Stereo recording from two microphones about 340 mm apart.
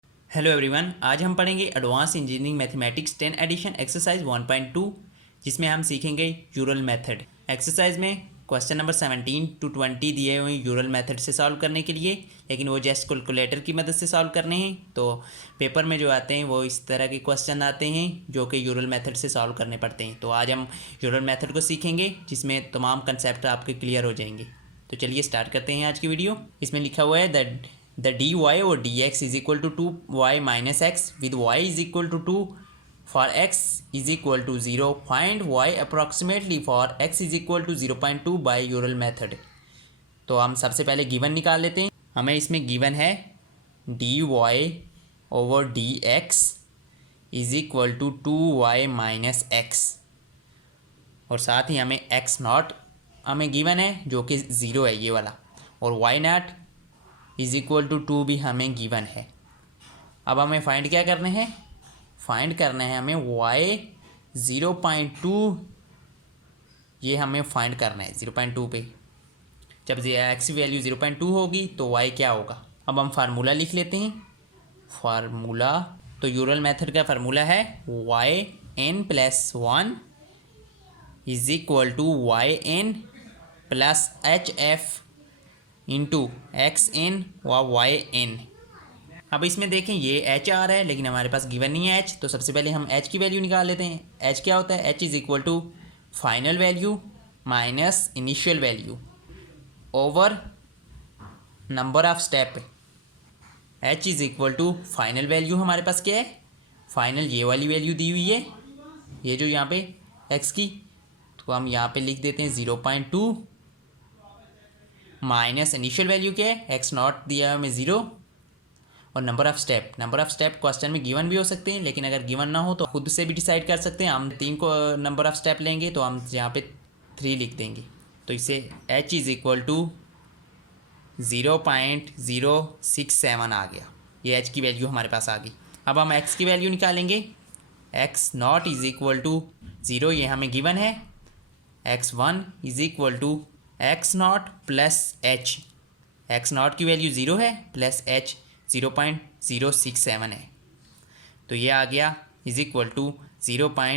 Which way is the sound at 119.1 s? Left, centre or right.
Centre.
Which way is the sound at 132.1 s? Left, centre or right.
Centre.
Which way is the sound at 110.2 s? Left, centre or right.
Centre.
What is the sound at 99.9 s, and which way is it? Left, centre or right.
Speech, centre.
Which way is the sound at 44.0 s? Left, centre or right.
Centre.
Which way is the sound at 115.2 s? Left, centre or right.
Centre.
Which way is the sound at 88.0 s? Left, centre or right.
Centre.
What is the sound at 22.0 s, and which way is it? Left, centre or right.
Speech, centre.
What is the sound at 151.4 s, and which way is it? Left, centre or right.
Speech, centre.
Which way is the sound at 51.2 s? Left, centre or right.
Right.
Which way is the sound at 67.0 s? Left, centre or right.
Centre.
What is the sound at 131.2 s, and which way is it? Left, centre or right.
Speech, centre.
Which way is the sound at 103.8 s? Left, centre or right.
Centre.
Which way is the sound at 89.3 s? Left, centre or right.
Centre.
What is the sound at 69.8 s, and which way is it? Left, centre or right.
Speech, centre.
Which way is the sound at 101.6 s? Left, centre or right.
Centre.